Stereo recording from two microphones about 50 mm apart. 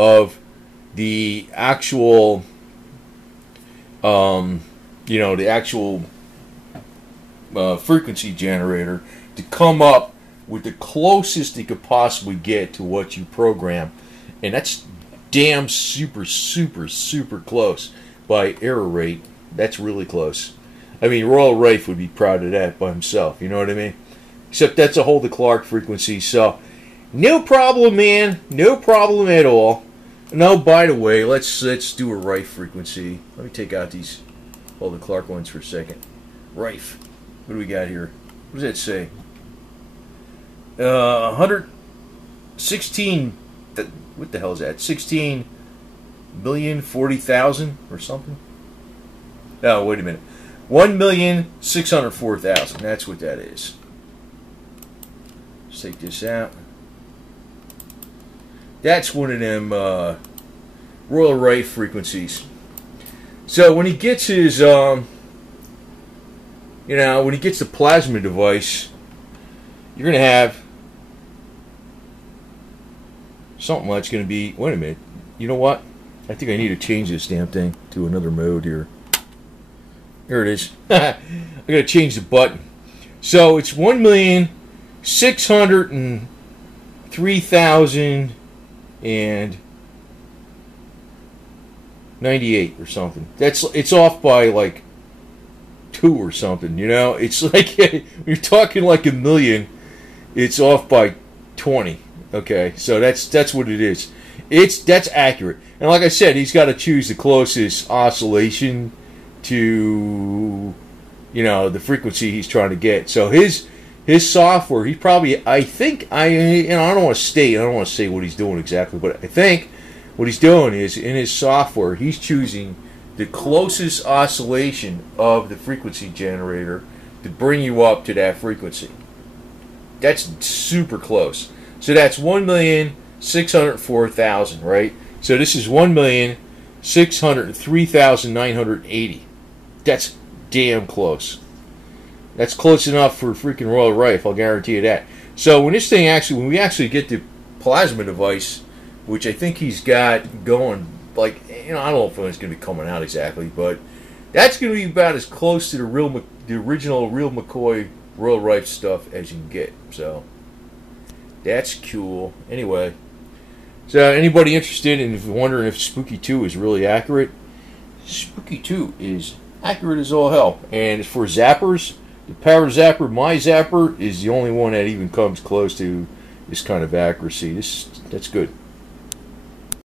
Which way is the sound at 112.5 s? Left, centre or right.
Centre.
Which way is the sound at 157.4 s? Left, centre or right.
Centre.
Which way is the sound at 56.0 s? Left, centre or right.
Centre.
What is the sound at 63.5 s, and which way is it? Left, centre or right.
Speech, centre.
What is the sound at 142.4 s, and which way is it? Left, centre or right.
Speech, centre.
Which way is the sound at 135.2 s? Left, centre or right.
Centre.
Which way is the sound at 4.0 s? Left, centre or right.
Centre.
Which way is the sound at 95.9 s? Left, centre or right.
Centre.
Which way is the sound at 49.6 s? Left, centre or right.
Centre.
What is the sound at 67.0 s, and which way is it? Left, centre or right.
Speech, centre.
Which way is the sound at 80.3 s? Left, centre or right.
Centre.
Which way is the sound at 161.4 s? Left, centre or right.
Centre.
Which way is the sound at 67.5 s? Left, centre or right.
Centre.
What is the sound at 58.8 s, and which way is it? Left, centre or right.
Speech, centre.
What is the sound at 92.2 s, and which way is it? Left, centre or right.
Speech, centre.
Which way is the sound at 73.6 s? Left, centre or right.
Centre.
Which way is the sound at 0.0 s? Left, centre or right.
Centre.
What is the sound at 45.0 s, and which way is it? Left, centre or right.
Speech, centre.